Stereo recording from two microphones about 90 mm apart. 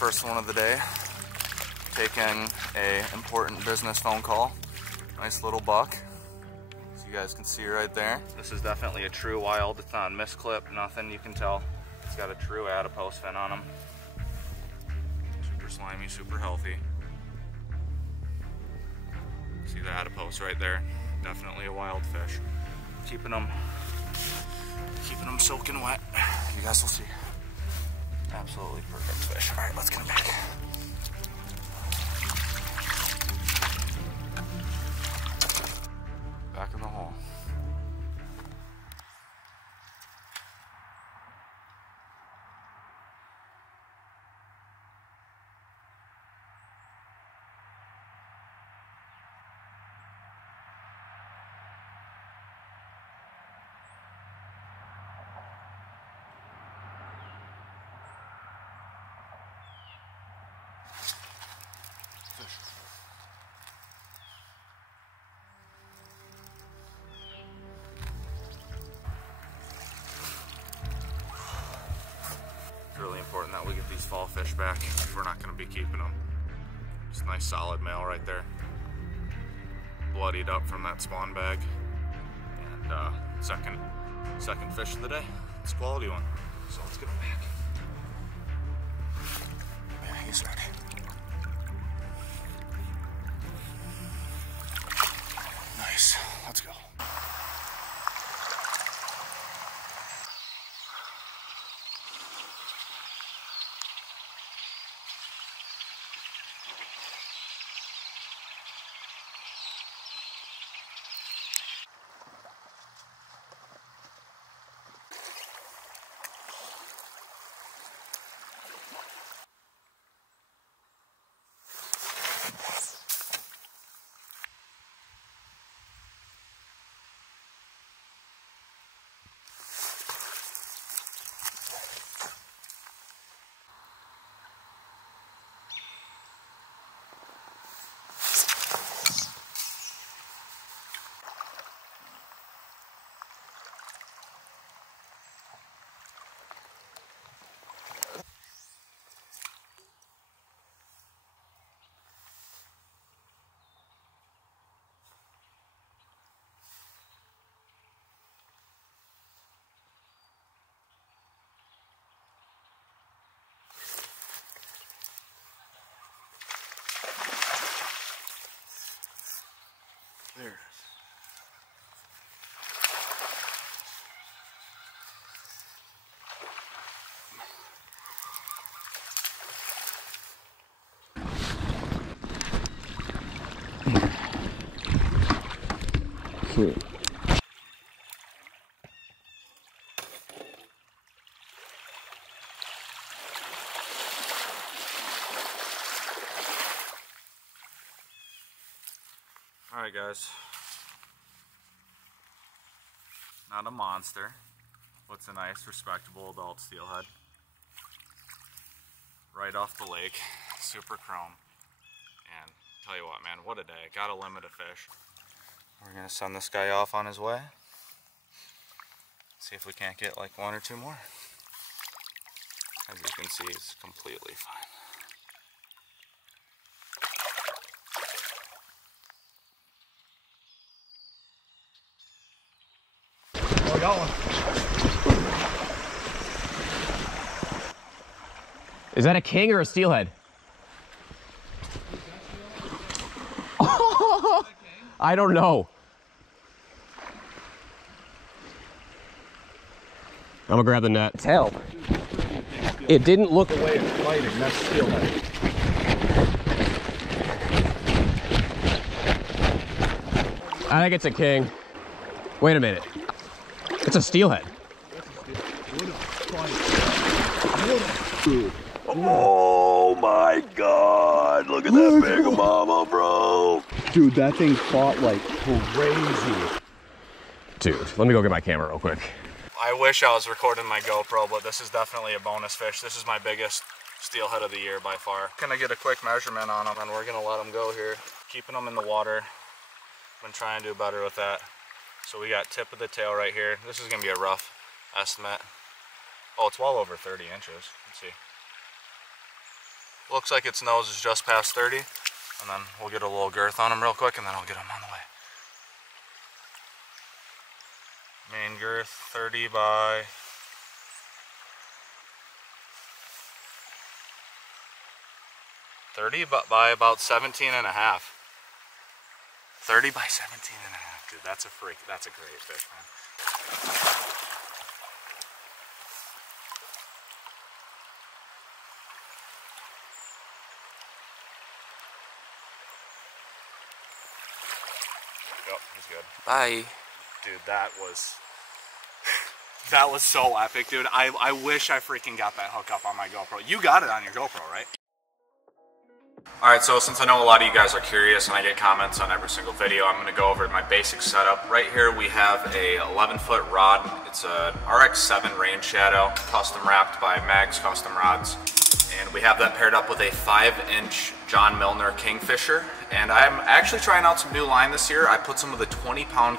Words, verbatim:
First one of the day, taking a important business phone call. Nice little buck, as you guys can see right there. This is definitely a true wild. It's not misclipped, nothing, you can tell. It's got a true adipose fin on him. Super slimy, super healthy. See the adipose right there? Definitely a wild fish. Keeping them, keeping them soaking wet. You guys will see. Absolutely perfect fish. All right, let's get him back. Back in the hole. Really important that we get these fall fish back if we're not going to be keeping them. Just a nice solid male right there, bloodied up from that spawn bag, and uh, second second fish of the day. It's a quality one, so let's get him back. Yeah, he's ready. Nice, let's go. There it is. Sweet. Alright guys, not a monster. What's a nice, respectable adult steelhead. Right off the lake, super chrome. And tell you what, man, what a day. Got a limit of fish. We're gonna send this guy off on his way. See if we can't get like one or two more. As you can see, it's completely fine. Oh, got one. Is that a king or a steelhead? Oh, I don't know. I'm gonna grab the net. Tail. It didn't look the way it's fighting. That's steelhead. I think it's a king. Wait a minute. It's a steelhead. Oh my god! Look at that big mama, bro! Dude, that thing fought like crazy. Dude, let me go get my camera real quick. I wish I was recording my GoPro, but this is definitely a bonus fish. This is my biggest steelhead of the year by far. Gonna get a quick measurement on them and we're gonna let them go here. Keeping them in the water. Been trying to do better with that. So we got tip of the tail right here. This is gonna be a rough estimate. Oh, it's well over thirty inches. Let's see. Looks like its nose is just past thirty. And then we'll get a little girth on him real quick and then I'll get him on the way. Main girth thirty by thirty, but by about seventeen and a half. thirty by seventeen and a half, dude. That's a freak. That's a great fish, man. Yep, he's good. Bye. Dude, that was that was so epic, dude. I, I wish I freaking got that hook up on my GoPro. You got it on your GoPro, right? Alright, so since I know a lot of you guys are curious and I get comments on every single video, I'm going to go over my basic setup. Right here we have a eleven foot rod. It's a R X seven Rain Shadow, custom wrapped by Mags Custom Rods. And we have that paired up with a five inch John Milner Kingfisher. And I'm actually trying out some new line this year. I put some of the twenty pound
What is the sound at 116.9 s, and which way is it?
Stream, 40° right (ahead or behind).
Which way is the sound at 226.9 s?
25° left (ahead or behind).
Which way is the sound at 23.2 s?
Centre (ahead or behind).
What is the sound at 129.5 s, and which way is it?
Walk, 35° right (ahead or behind).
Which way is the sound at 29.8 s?
35° left (ahead or behind).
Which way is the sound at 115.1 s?
35° right (ahead or behind).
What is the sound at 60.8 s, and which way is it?
Squish, 30° right (ahead or behind).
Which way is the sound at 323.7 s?
25° left (ahead or behind).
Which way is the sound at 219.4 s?
5° left (ahead or behind).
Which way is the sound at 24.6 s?
5° right (ahead or behind).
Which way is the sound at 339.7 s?
25° right (ahead or behind).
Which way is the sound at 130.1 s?
30° right (ahead or behind).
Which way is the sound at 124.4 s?
35° right (ahead or behind).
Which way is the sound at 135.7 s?
35° left (ahead or behind).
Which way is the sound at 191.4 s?
Centre (ahead or behind).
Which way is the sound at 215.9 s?
Centre (ahead or behind).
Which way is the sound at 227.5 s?
Centre (ahead or behind).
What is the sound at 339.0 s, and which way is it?
Dog, 30° right (ahead or behind).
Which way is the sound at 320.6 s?
10° left (ahead or behind).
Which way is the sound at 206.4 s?
25° right (ahead or behind).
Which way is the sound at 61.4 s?
20° right (ahead or behind).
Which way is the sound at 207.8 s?
25° right (ahead or behind).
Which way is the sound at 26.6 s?
35° right (ahead or behind).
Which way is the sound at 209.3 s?
25° right (ahead or behind).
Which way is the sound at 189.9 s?
20° right (ahead or behind).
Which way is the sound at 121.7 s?
25° right (ahead or behind).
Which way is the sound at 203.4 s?
30° right (ahead or behind).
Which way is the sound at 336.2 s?
Centre (ahead or behind).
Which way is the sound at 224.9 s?
Centre (ahead or behind).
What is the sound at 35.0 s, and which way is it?
Music, 5° left (ahead or behind).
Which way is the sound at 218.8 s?
5° right (ahead or behind).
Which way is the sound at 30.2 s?
35° left (ahead or behind).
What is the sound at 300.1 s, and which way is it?
Speech, 5° left (ahead or behind).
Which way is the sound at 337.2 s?
30° right (ahead or behind).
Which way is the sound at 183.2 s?
10° right (ahead or behind).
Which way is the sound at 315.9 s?
Centre (ahead or behind).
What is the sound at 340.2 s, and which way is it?
Speech, 5° right (ahead or behind).